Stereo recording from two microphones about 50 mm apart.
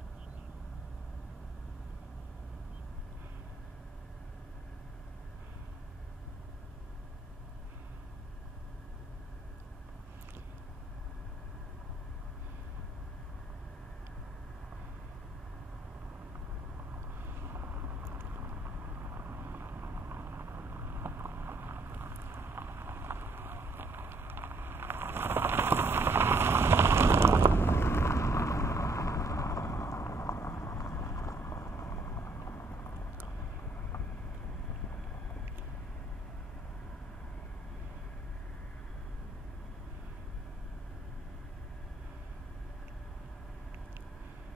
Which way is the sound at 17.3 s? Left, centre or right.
Right.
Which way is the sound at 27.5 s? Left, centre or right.
Left.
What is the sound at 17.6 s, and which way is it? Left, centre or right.
Vehicle, right.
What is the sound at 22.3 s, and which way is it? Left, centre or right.
Rain on surface, right.